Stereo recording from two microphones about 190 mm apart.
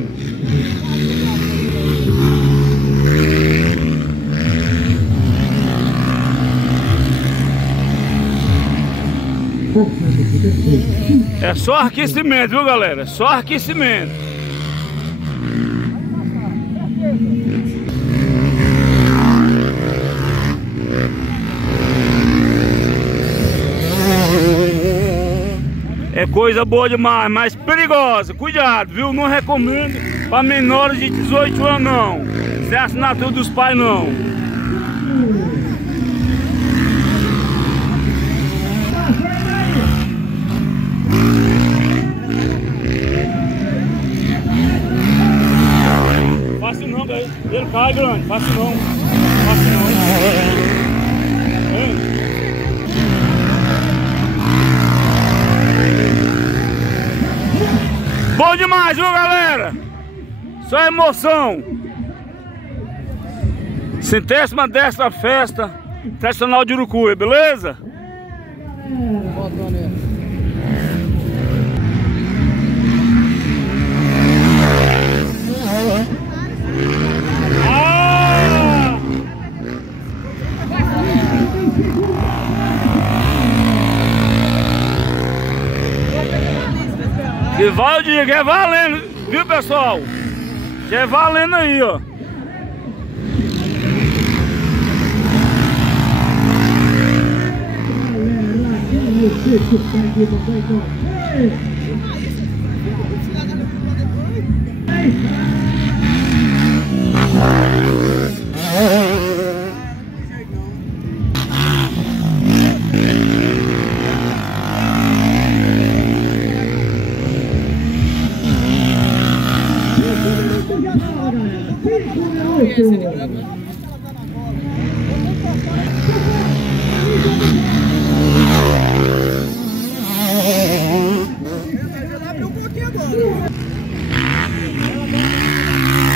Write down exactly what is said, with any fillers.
É só aquecimento, viu, galera? Só aquecimento. É coisa boa demais, mas perigosa. Cuidado, viu? Não recomendo para menores de dezoito anos, não. Sem assinatura dos pais, não. Fácil não, velho. Ele cai grande. Fácil não. Fácil não. É. Bom demais, viu, galera? Só emoção. Centésima desta festa tradicional de Urucuia, beleza? Ah! Que vai o dia, que é valendo, viu, pessoal? Que é valendo aí, ó.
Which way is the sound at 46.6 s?
30° left (ahead or behind).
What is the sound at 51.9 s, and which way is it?
Vehicle, 30° right (ahead or behind).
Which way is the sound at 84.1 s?
Centre (ahead or behind).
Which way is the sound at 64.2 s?
10° left (ahead or behind).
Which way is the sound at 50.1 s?
35° right (ahead or behind).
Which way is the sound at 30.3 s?
20° left (ahead or behind).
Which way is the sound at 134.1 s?
25° left (ahead or behind).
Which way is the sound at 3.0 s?
40° left (ahead or behind).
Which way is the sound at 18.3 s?
45° left (ahead or behind).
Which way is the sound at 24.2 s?
25° right (ahead or behind).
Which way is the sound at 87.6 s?
5° left (ahead or behind).